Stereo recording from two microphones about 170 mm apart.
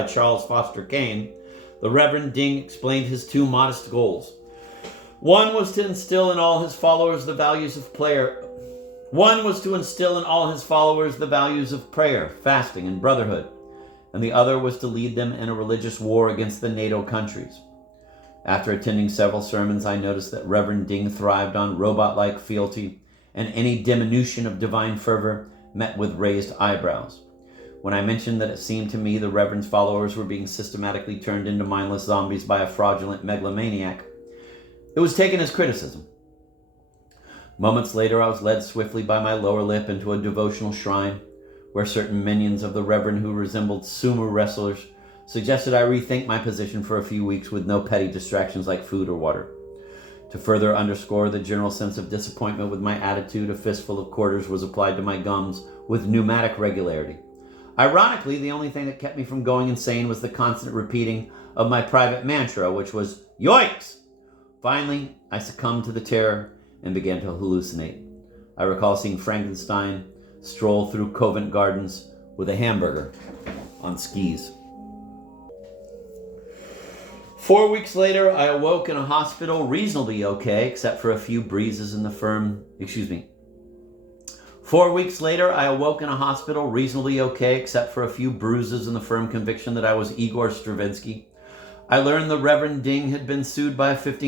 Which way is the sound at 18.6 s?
30° left (ahead or behind).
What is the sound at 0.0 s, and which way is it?
Speech, 40° left (ahead or behind).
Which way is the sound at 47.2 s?
30° left (ahead or behind).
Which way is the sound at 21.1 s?
30° left (ahead or behind).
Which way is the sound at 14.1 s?
30° left (ahead or behind).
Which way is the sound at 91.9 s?
25° left (ahead or behind).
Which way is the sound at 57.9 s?
25° left (ahead or behind).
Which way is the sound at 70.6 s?
25° left (ahead or behind).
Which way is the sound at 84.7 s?
25° left (ahead or behind).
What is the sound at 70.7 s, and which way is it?
Speech, 25° left (ahead or behind).